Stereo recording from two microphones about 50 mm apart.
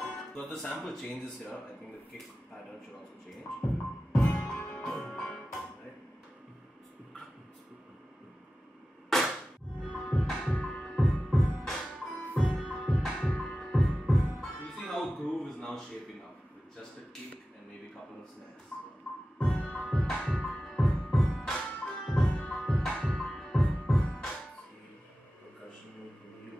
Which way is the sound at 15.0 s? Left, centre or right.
Centre.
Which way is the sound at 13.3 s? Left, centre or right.
Centre.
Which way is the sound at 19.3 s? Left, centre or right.
Centre.